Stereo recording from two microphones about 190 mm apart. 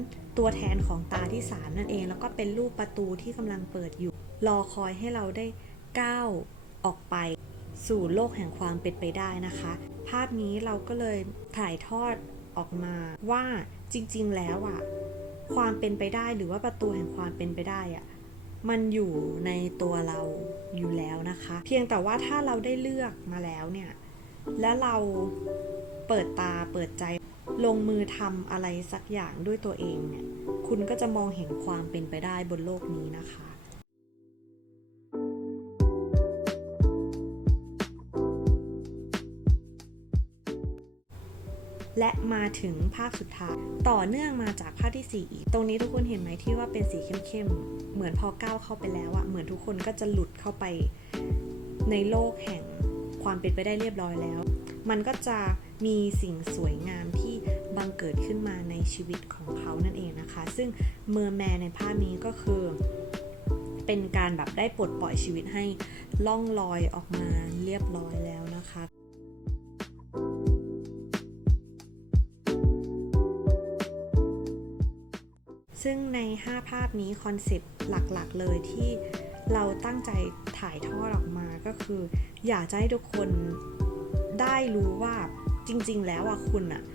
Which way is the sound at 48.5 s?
50° right (ahead or behind).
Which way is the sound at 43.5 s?
45° right (ahead or behind).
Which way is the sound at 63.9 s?
50° right (ahead or behind).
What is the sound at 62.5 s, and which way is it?
Speech, centre (ahead or behind).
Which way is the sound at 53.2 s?
45° right (ahead or behind).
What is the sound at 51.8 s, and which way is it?
Speech, 45° right (ahead or behind).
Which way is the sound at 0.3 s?
45° right (ahead or behind).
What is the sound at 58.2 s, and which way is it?
Speech, 45° right (ahead or behind).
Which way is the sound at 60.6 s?
45° right (ahead or behind).